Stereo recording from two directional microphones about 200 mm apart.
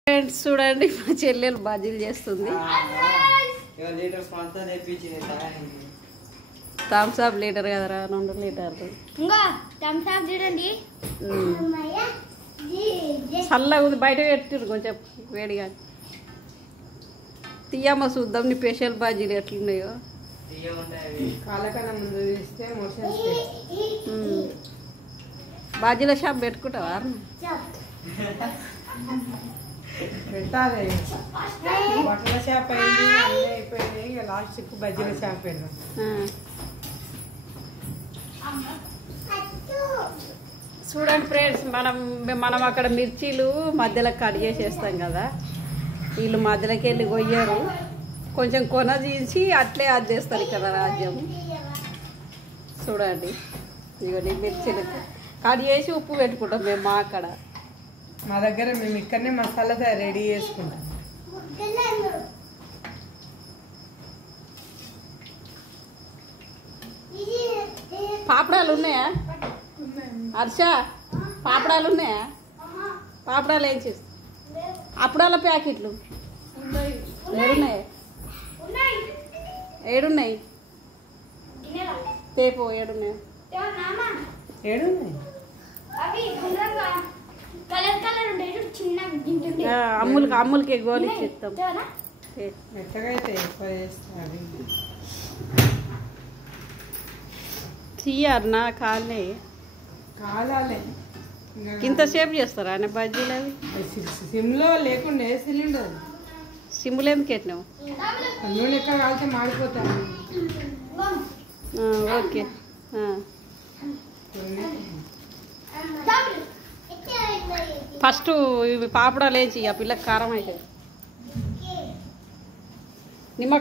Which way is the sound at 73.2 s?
20° right (ahead or behind).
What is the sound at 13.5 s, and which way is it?
A woman's voice, 10° right (ahead or behind).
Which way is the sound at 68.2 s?
20° right (ahead or behind).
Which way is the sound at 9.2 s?
30° left (ahead or behind).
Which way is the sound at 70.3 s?
20° right (ahead or behind).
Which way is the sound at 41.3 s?
10° right (ahead or behind).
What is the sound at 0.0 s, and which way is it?
A woman's voice, centre (ahead or behind).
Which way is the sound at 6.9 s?
Centre (ahead or behind).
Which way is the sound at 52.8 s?
15° right (ahead or behind).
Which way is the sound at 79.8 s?
15° right (ahead or behind).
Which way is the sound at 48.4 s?
15° right (ahead or behind).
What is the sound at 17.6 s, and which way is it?
A woman's voice, 5° right (ahead or behind).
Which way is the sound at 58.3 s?
45° left (ahead or behind).